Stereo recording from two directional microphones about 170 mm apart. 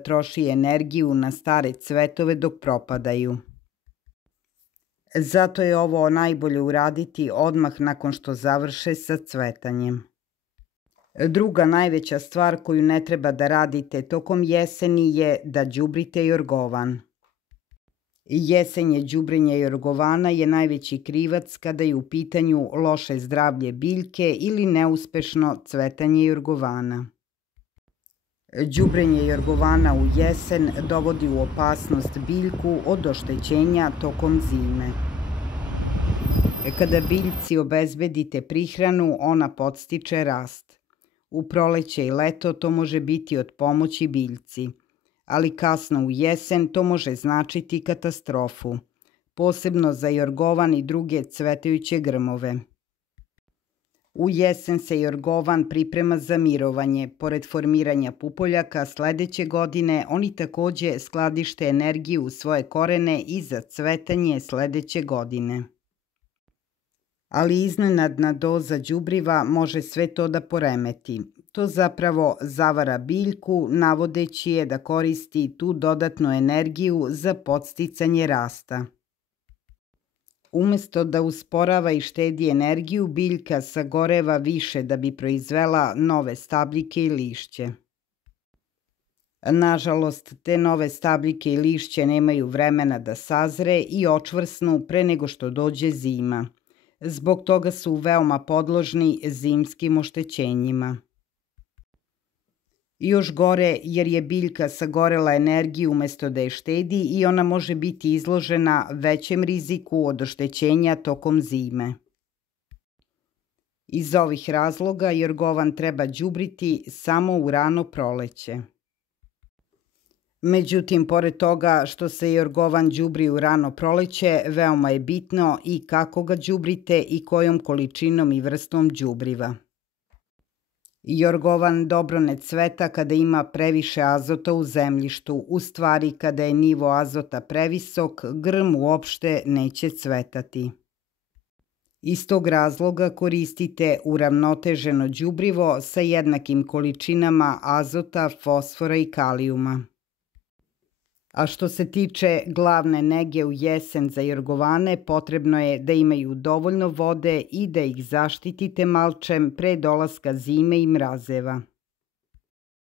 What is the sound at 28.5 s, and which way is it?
Speech, 25° left (ahead or behind).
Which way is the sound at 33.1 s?
30° left (ahead or behind).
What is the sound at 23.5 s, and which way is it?
Speech, 25° left (ahead or behind).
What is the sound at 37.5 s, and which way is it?
Speech, 25° left (ahead or behind).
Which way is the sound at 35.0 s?
5° right (ahead or behind).